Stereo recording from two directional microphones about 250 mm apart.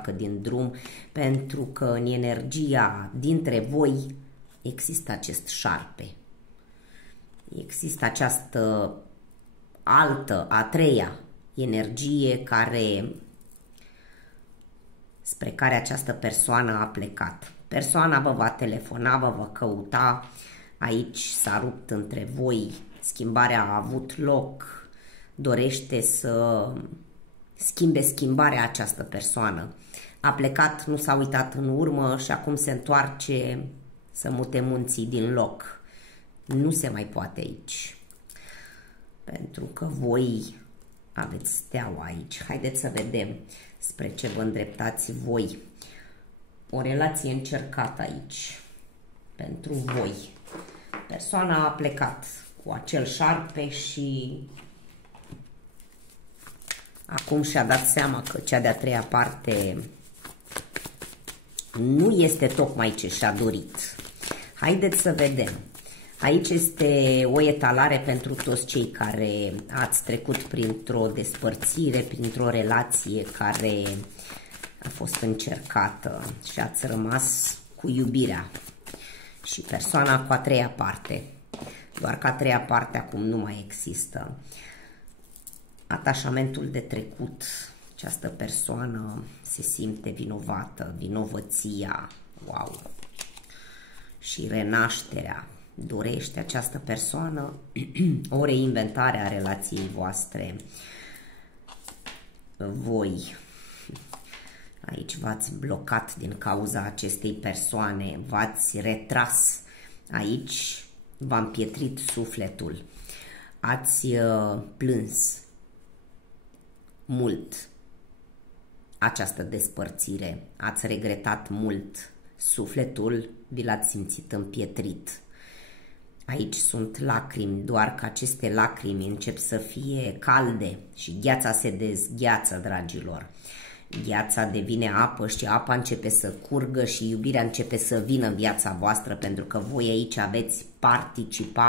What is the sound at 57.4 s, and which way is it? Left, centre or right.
Speech, left.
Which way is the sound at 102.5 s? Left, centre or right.
Left.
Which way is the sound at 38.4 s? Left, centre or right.
Left.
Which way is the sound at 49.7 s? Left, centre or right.
Left.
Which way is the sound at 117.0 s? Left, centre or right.
Left.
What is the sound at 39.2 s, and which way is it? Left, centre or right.
Speech, left.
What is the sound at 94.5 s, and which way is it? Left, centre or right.
Speech, left.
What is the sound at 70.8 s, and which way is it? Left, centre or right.
Speech, left.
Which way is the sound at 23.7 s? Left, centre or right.
Left.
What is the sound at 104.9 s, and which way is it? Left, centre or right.
Speech, left.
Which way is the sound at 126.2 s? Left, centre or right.
Left.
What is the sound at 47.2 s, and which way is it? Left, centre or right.
Speech, left.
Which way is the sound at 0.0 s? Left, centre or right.
Left.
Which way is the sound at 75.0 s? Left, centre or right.
Left.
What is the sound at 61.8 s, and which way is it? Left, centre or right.
Speech, left.